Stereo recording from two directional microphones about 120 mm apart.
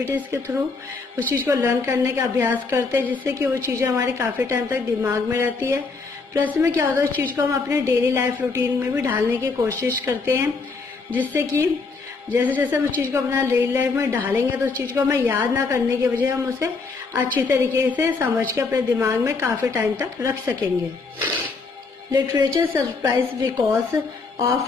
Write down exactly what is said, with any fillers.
के थ्रू उस चीज़ को लर्न करने का अभ्यास करते हैं, जिससे कि वो चीज़ें हमारे काफ़ी टाइम तक दिमाग में रहती है। प्लस में क्या होता है, उस चीज़ को हम अपने डेली लाइफ रूटीन में भी ढालने की कोशिश करते हैं, जिससे कि जैसे जैसे हम उस चीज़ को अपना डेली लाइफ में ढालेंगे तो उस चीज़ को हमें याद ना करने की वजह हम उसे अच्छी तरीके से समझ के अपने दिमाग में काफ़ी टाइम तक रख सकेंगे। Literature surprise because of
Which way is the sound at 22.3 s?
25° right (ahead or behind).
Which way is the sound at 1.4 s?
20° right (ahead or behind).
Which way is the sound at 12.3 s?
15° right (ahead or behind).